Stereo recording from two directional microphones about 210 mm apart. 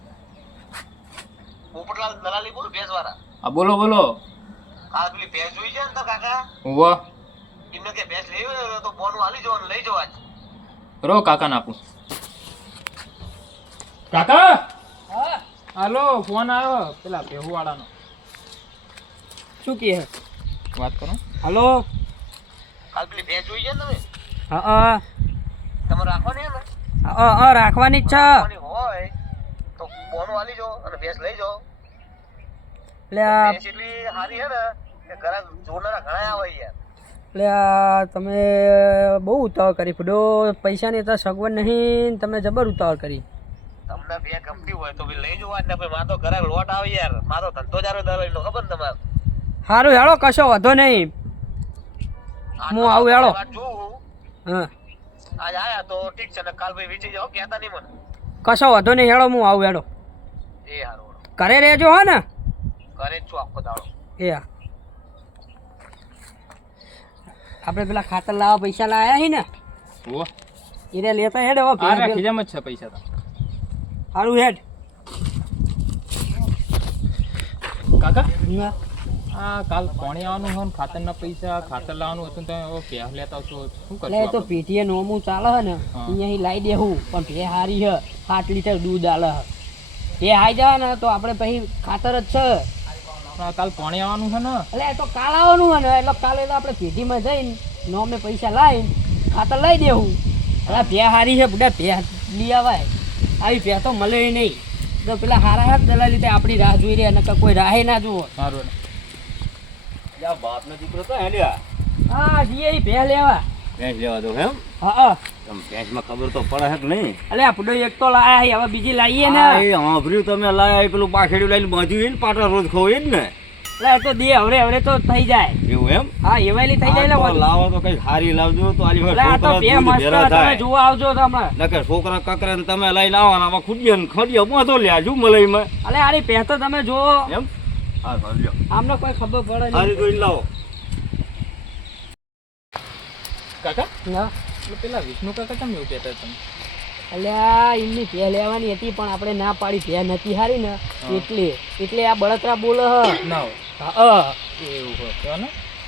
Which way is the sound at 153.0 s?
Centre (ahead or behind).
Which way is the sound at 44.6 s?
10° right (ahead or behind).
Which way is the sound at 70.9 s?
15° right (ahead or behind).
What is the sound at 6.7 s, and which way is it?
A man's voice, 5° right (ahead or behind).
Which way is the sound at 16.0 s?
Centre (ahead or behind).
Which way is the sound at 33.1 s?
15° right (ahead or behind).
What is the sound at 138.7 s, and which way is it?
Speech, 25° left (ahead or behind).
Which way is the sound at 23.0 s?
5° left (ahead or behind).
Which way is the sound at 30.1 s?
10° right (ahead or behind).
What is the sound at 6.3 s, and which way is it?
A man's voice, 35° right (ahead or behind).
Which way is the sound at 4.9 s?
15° right (ahead or behind).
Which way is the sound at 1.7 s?
5° right (ahead or behind).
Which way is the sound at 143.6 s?
15° right (ahead or behind).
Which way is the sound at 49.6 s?
15° right (ahead or behind).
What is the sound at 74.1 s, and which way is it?
Speech, 15° right (ahead or behind).